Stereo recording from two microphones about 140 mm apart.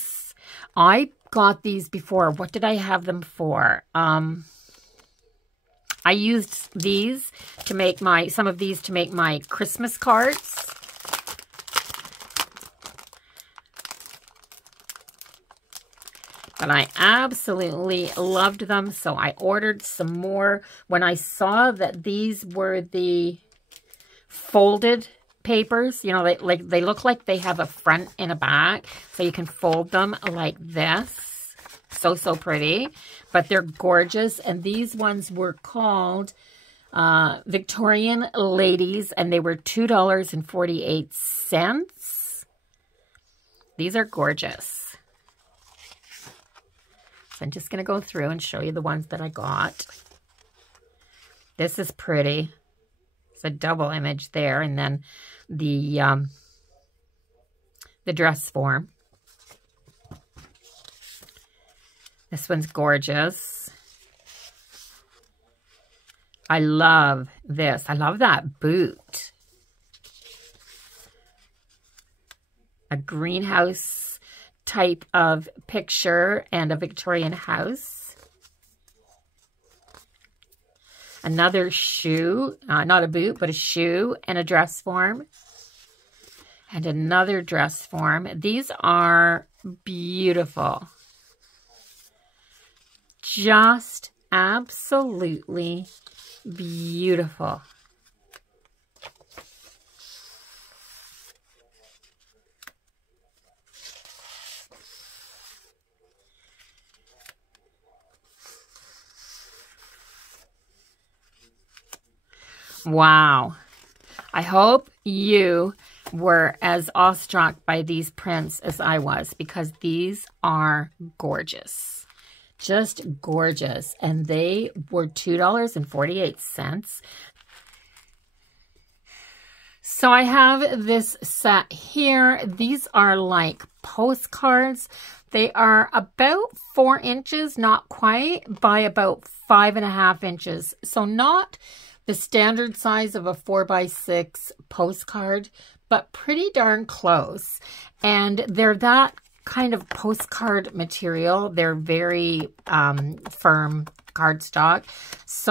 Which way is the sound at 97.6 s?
5° left (ahead or behind).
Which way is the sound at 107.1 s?
10° left (ahead or behind).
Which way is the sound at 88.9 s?
10° right (ahead or behind).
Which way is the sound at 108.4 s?
25° right (ahead or behind).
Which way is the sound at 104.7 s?
15° right (ahead or behind).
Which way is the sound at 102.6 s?
10° left (ahead or behind).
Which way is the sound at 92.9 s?
10° right (ahead or behind).